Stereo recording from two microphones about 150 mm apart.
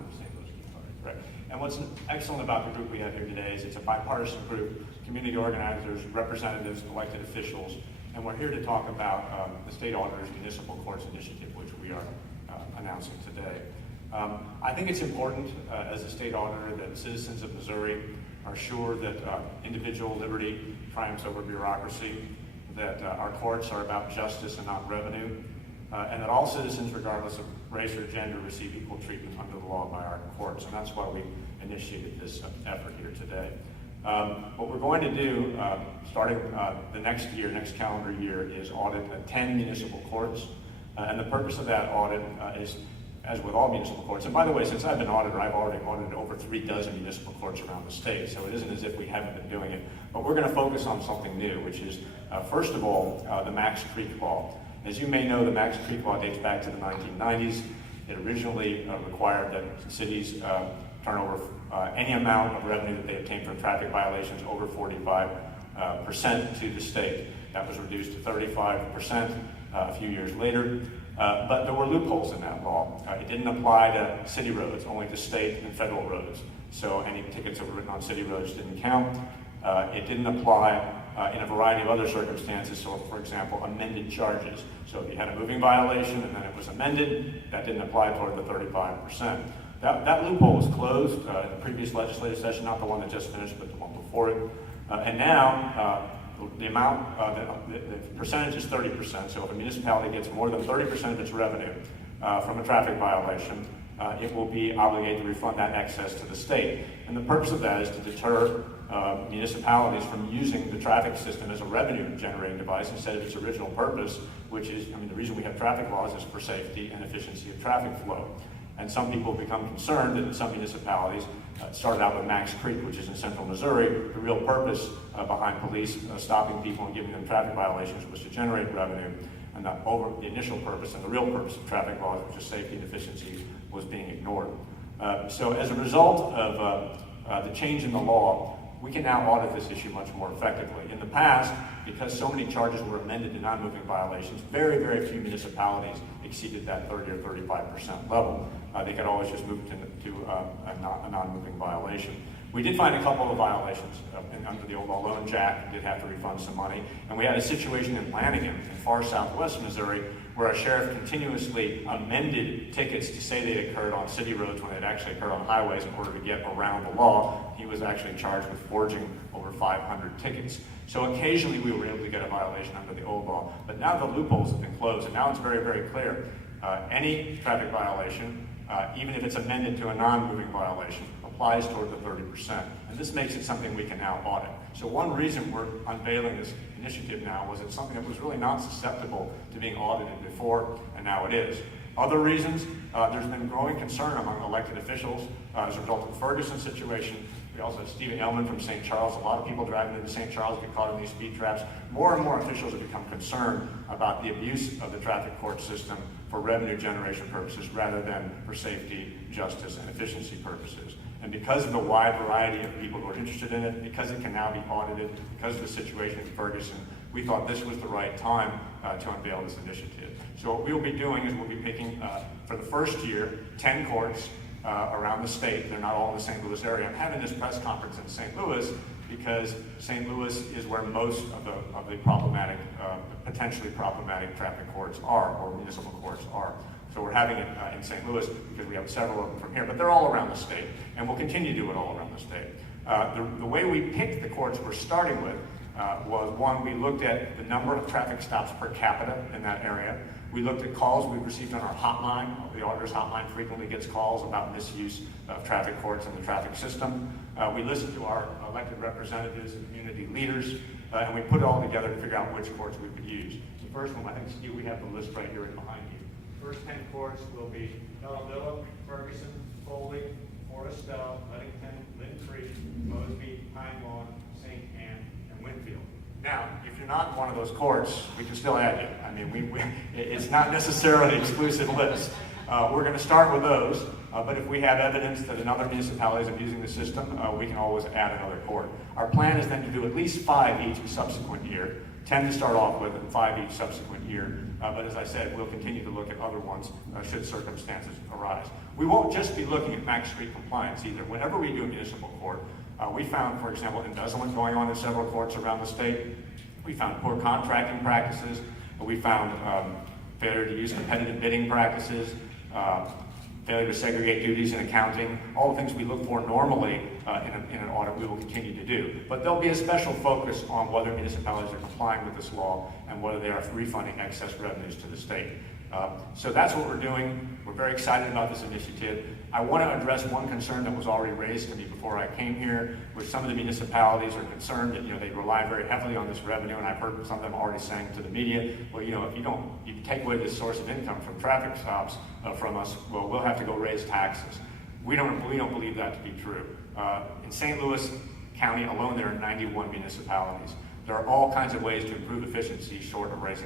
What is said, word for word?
Right. And what's excellent about the group we have here today is it's a bipartisan group, community organizers, representatives, elected officials, and we're here to talk about um, the State Auditor's Municipal Courts Initiative, which we are uh, announcing today. Um, I think it's important uh, as a state auditor that citizens of Missouri are sure that uh, individual liberty triumphs over bureaucracy, that uh, our courts are about justice and not revenue, uh, and that all citizens, regardless of race or gender, receive equal treatment under the law by our courts. And that's why we initiated this uh, effort here today. Um, what we're going to do, uh, starting uh, the next year, next calendar year, is audit uh, ten municipal courts. Uh, and the purpose of that audit uh, is, as with all municipal courts, and by the way, since I've been auditor, I've already audited over three dozen municipal courts around the state, so it isn't as if we haven't been doing it. But we're going to focus on something new, which is, uh, first of all, uh, the Max Creek Law. As you may know, the Max Creek Law dates back to the nineteen nineties. It originally uh, required that cities uh, turn over uh, any amount of revenue that they obtained from traffic violations over forty-five percent uh, to the state. That was reduced to thirty-five percent uh, a few years later. Uh, but there were loopholes in that law. Uh, it didn't apply to city roads, only to state and federal roads. So any tickets that were written on city roads didn't count. Uh, it didn't apply uh, in a variety of other circumstances. So, for example, amended charges. So if you had a moving violation and then it was amended, that didn't apply toward the thirty-five percent. That, that loophole was closed uh, in the previous legislative session, not the one that just finished, but the one before it. Uh, and now, uh, the amount, uh, the, the, the percentage is thirty percent. So if a municipality gets more than thirty percent of its revenue uh, from a traffic violation, uh, it will be obligated to refund that excess to the state. And the purpose of that is to deter uh, municipalities from using the traffic system as a revenue-generating device instead of its original purpose, which is, I mean, the reason we have traffic laws is for safety and efficiency of traffic flow. And some people become concerned that in some municipalities, uh, started out with Max Creek, which is in central Missouri, the real purpose uh, behind police uh, stopping people and giving them traffic violations was to generate revenue, and that over the initial purpose and the real purpose of traffic laws, which is safety and efficiency, was being ignored. Uh, so as a result of uh, uh, the change in the law, we can now audit this issue much more effectively. In the past, because so many charges were amended to non-moving violations, very, very few municipalities exceeded that thirty or thirty-five percent level. Uh, they could always just move to, to uh, a, a non-moving violation. We did find a couple of violations uh, and under the old law. Lone Jack did have to refund some money. And we had a situation in Lanigan, in far southwest Missouri, where a sheriff continuously amended tickets to say they occurred on city roads when it actually occurred on highways in order to get around the law. He was actually charged with forging over five hundred tickets. So occasionally we were able to get a violation under the old law, but now the loopholes have been closed, and now it's very, very clear. Uh, any traffic violation, uh, even if it's amended to a non-moving violation, applies toward the thirty percent. And this makes it something we can now audit. So one reason we're unveiling this initiative now was it's something that was really not susceptible to being audited before, and now it is. Other reasons, uh, there's been growing concern among elected officials uh, as a result of the Ferguson situation. We also have Stephen Elman from Saint Charles. A lot of people driving into Saint Charles get caught in these speed traps. More and more officials have become concerned about the abuse of the traffic court system for revenue generation purposes rather than for safety, justice, and efficiency purposes. And because of the wide variety of people who are interested in it, because it can now be audited, because of the situation in Ferguson, we thought this was the right time uh, to unveil this initiative. So what we will be doing is we'll be picking, uh, for the first year, ten courts uh, around the state. They're not all in the Saint Louis area. I'm having this press conference in Saint Louis because Saint Louis is where most of the, of the problematic, uh, potentially problematic traffic courts are, or municipal courts are. So we're having it uh, in Saint Louis because we have several of them from here, but they're all around the state, and we'll continue to do it all around the state. Uh, the, the way we picked the courts we're starting with uh, was, one, we looked at the number of traffic stops per capita in that area. We looked at calls we received on our hotline. The auditor's hotline frequently gets calls about misuse of traffic courts and the traffic system. Uh, we listened to our elected representatives and community leaders, uh, and we put it all together to figure out which courts we could use. The first one, I think, Steve, we have the list right here behind you. First ten courts will be Belleville, Ferguson, Foley, Forestell, Ludington, Lynn Creek, Mosby, Pine Lawn, Saint Anne, and Winfield. Now, if you're not in one of those courts, we can still add you. I mean, we, we, it's not necessarily an exclusive list. Uh, we're going to start with those, uh, but if we have evidence that another municipality is using the system, uh, we can always add another court. Our plan is then to do at least five each subsequent year, ten to start off with, and five each subsequent year. Uh, but as I said, we'll continue to look at other ones uh, should circumstances arise. We won't just be looking at Max Street compliance either. Whenever we do a municipal court, uh, we found, for example, embezzlement going on in several courts around the state. We found poor contracting practices. We found um, failure to use competitive bidding practices, uh, failure to segregate duties in accounting, all the things we look for normally uh, in, a, in an audit we will continue to do. But there'll be a special focus on whether municipalities are complying with this law and whether they are refunding excess revenues to the state. Uh, so that's what we're doing. We're very excited about this initiative. I want to address one concern that was already raised to me before I came here, which some of the municipalities are concerned that, you know, they rely very heavily on this revenue, and I've heard some of them already saying to the media, well, you know, if you don't, you take away this source of income from traffic stops uh, from us, well, we'll have to go raise taxes. We don't, we don't believe that to be true. Uh, in Saint Louis County alone, there are ninety-one municipalities. There are all kinds of ways to improve efficiency short of raising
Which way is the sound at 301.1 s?
40° left (ahead or behind).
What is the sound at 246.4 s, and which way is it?
A man's voice, 40° left (ahead or behind).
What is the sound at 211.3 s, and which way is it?
A man's voice, 40° left (ahead or behind).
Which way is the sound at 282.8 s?
35° left (ahead or behind).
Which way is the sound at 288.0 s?
40° left (ahead or behind).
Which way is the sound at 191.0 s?
40° left (ahead or behind).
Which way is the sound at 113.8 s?
35° left (ahead or behind).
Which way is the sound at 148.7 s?
35° left (ahead or behind).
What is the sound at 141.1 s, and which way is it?
A man's voice, 35° left (ahead or behind).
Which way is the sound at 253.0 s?
40° left (ahead or behind).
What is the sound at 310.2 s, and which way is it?
A man's voice, 35° left (ahead or behind).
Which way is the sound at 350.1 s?
40° left (ahead or behind).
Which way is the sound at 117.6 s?
35° left (ahead or behind).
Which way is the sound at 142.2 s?
30° left (ahead or behind).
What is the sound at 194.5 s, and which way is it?
A man's voice, 40° left (ahead or behind).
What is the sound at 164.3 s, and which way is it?
A man's voice, 40° left (ahead or behind).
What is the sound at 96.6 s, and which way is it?
A man's voice, 40° left (ahead or behind).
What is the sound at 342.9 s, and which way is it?
A man's voice, 40° left (ahead or behind).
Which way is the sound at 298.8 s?
35° left (ahead or behind).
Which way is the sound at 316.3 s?
40° left (ahead or behind).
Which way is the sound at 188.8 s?
40° left (ahead or behind).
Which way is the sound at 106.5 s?
40° left (ahead or behind).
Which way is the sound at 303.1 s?
40° left (ahead or behind).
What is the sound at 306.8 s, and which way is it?
A man's voice, 35° left (ahead or behind).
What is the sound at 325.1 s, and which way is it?
A man's voice, 40° left (ahead or behind).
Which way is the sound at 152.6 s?
35° left (ahead or behind).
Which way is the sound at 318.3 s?
40° left (ahead or behind).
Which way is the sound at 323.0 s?
35° left (ahead or behind).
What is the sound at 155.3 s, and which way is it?
A man's voice, 40° left (ahead or behind).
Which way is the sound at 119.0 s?
40° left (ahead or behind).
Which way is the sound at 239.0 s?
40° left (ahead or behind).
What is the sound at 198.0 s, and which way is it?
A man's voice, 40° left (ahead or behind).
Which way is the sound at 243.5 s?
35° left (ahead or behind).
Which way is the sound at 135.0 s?
40° left (ahead or behind).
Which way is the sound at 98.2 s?
35° left (ahead or behind).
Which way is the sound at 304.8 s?
35° left (ahead or behind).